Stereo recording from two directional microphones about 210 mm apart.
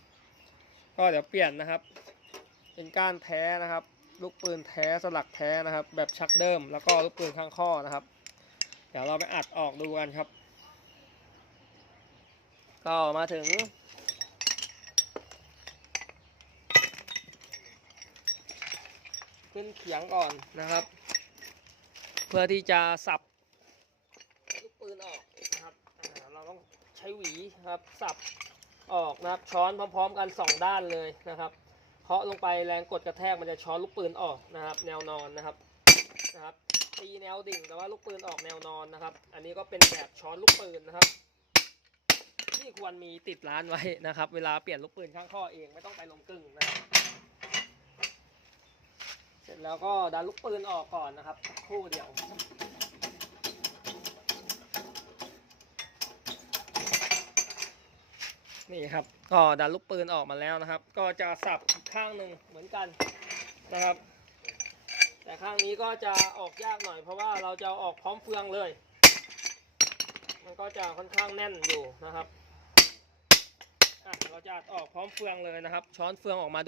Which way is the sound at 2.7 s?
20° left (ahead or behind).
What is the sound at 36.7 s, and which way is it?
Cutlery, 5° right (ahead or behind).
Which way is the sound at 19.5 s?
30° right (ahead or behind).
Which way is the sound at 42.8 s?
25° right (ahead or behind).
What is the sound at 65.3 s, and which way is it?
Cutlery, 25° right (ahead or behind).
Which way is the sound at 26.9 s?
15° right (ahead or behind).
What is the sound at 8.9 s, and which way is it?
Speech, 30° left (ahead or behind).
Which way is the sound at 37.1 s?
20° right (ahead or behind).